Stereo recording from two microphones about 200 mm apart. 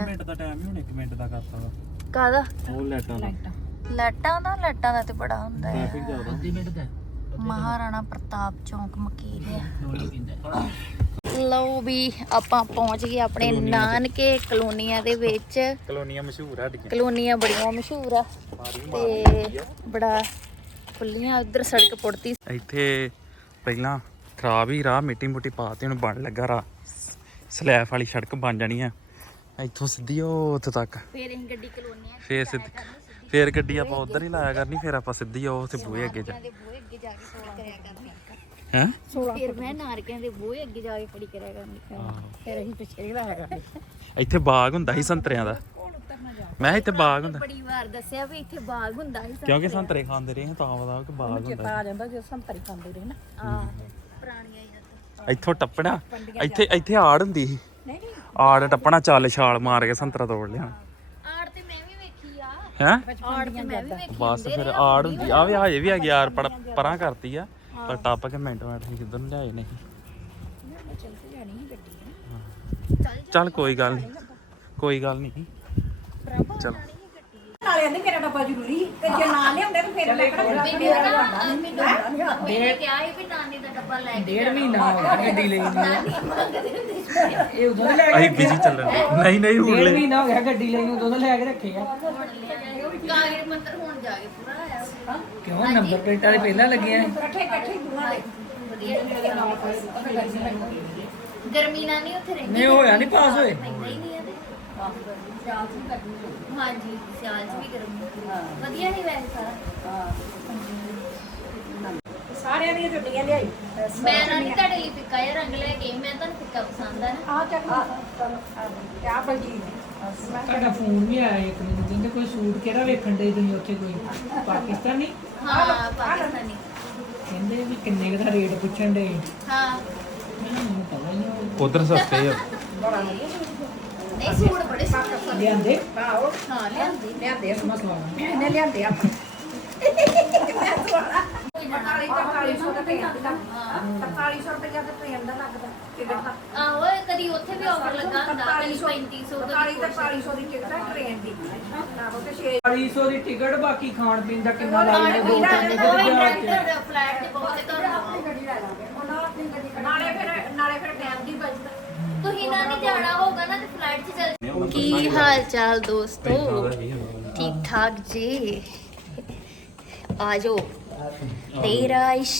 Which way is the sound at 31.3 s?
55° left (ahead or behind).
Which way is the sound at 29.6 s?
25° left (ahead or behind).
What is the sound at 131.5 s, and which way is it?
A woman's voice, centre (ahead or behind).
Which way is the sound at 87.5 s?
60° left (ahead or behind).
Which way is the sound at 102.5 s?
60° left (ahead or behind).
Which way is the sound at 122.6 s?
Centre (ahead or behind).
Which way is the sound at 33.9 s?
15° right (ahead or behind).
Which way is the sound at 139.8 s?
Centre (ahead or behind).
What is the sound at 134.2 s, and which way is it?
A woman's voice, centre (ahead or behind).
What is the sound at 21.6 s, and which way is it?
Speech, centre (ahead or behind).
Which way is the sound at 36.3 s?
45° left (ahead or behind).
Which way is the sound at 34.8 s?
15° left (ahead or behind).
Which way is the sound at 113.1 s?
Centre (ahead or behind).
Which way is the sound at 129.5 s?
Centre (ahead or behind).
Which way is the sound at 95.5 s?
55° left (ahead or behind).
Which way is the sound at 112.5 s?
Centre (ahead or behind).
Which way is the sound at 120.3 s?
Centre (ahead or behind).